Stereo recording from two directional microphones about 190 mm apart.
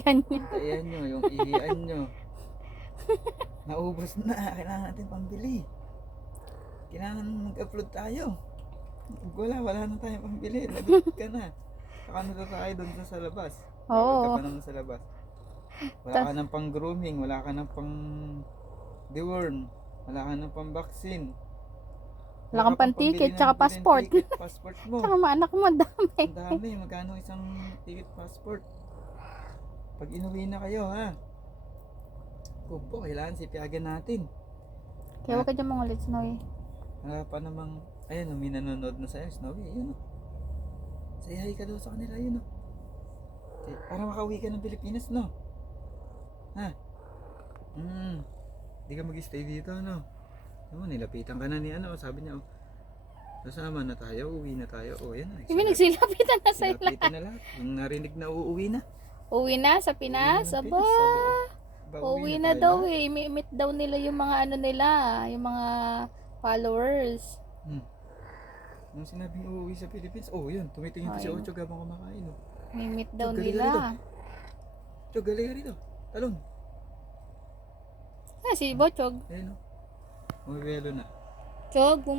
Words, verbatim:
Ihian nyo. Ayan nyo, yung ihian nyo. Naubos na. Kailangan natin pambili. Kailangan mag-upload tayo. Wala, wala na tayong pambili. Lagot ka na. Saka na tayo doon sa, sa labas. Oo. Wala ka pa naman sa labas. Wala ka nang pang grooming. Wala ka nang pang deworm. Wala ka nang pang vaccine. Wala kang pang ticket, tsaka passport. Ticket, passport mo. Tsaka mga anak mo, dami. Ang dami. Magkano isang ticket, passport? Pag inuwi na kayo, ha? Kung po, kailangan sipiagan natin. Kaya huwag ka dyan mga ulit, Snowy. Wala pa namang, ayan, may nanonood na sa'yo, Snowy. Yun, o. Say hi ka daw sa kanila, yun, o. Para makauwi ka ng Pilipinas, no? Ha? Hmm. Hindi ka mag-stay dito, no? Oh, nilapitan ka na ni ano, sabi niya, oh, nasama na tayo, uwi na tayo. Oh, yan na. Ibig nagsilapitan na sa ilan. Nilapitan na lahat. Yung narinig na uuwi na. Uwi na sa Pinas? Aba, uwi na, na daw eh. I-meet daw nila yung mga ano nila, yung mga followers. Hmm. Nung sinabing uuwi sa Philippines, oh yun, tumitingin ko si Ocho habang kumakain. Oh. I-meet daw Chog, nila. Chog, galing ka rito. Talon. Ah, si Bochog. Ayun, oh. Umibelo na. Chog,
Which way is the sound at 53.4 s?
15° left (ahead or behind).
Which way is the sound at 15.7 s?
15° right (ahead or behind).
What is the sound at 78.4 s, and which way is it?
A woman's voice, 30° right (ahead or behind).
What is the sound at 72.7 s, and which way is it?
Speech, 20° right (ahead or behind).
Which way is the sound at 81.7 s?
45° right (ahead or behind).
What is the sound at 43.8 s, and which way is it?
Speech, 5° left (ahead or behind).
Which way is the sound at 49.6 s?
10° left (ahead or behind).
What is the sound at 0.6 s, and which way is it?
A man's voice, 5° left (ahead or behind).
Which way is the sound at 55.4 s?
35° right (ahead or behind).